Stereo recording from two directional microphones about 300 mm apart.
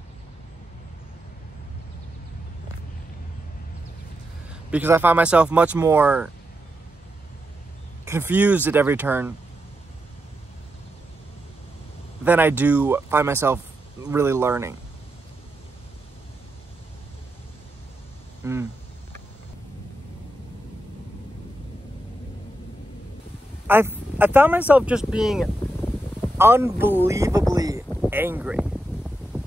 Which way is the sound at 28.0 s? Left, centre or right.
Centre.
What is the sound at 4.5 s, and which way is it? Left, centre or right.
A man's voice, centre.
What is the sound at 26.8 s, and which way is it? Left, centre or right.
Boat, centre.